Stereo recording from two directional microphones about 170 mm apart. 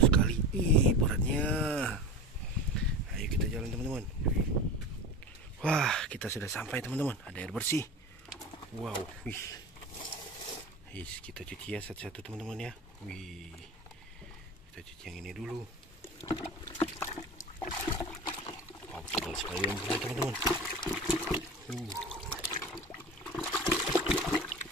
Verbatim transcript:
sekali. Ih, beratnya. Ayo kita jalan teman-teman. Wah, kita sudah sampai teman-teman. Ada air bersih. Wow, wih. Hei, kita cuci ya satu-satu teman-teman ya. Wih. Kita cuci yang ini dulu. Wow, tebal sekali teman-teman. Uh.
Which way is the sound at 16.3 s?
25° left (ahead or behind).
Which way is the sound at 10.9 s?
5° left (ahead or behind).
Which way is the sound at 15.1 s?
Centre (ahead or behind).